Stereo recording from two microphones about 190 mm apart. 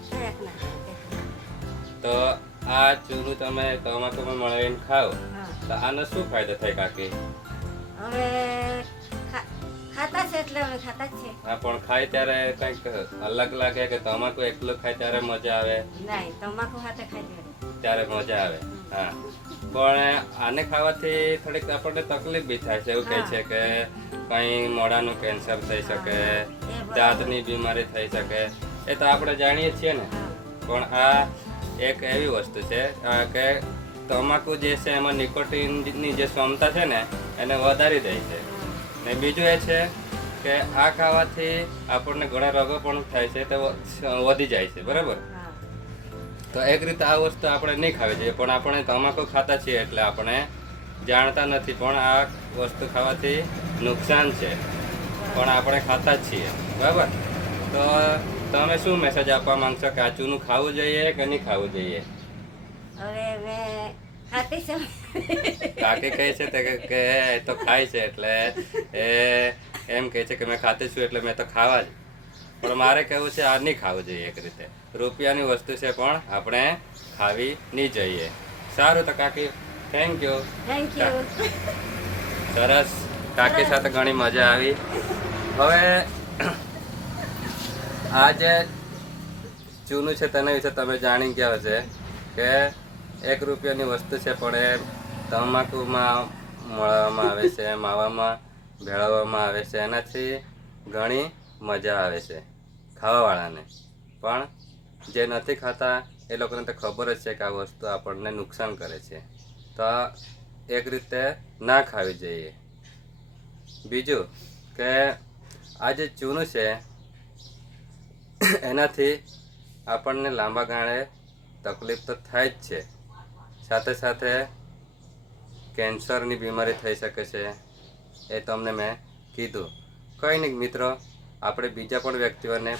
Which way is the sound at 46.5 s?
45° right (ahead or behind).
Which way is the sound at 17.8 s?
40° right (ahead or behind).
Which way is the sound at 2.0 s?
40° right (ahead or behind).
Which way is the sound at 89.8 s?
15° right (ahead or behind).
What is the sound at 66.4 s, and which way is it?
Speech, 45° right (ahead or behind).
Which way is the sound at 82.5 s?
35° right (ahead or behind).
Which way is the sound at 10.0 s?
Centre (ahead or behind).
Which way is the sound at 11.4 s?
35° right (ahead or behind).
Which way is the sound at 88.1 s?
15° right (ahead or behind).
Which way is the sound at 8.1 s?
Centre (ahead or behind).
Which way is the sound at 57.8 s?
45° right (ahead or behind).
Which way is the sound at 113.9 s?
15° right (ahead or behind).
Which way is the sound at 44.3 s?
40° right (ahead or behind).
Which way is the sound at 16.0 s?
Centre (ahead or behind).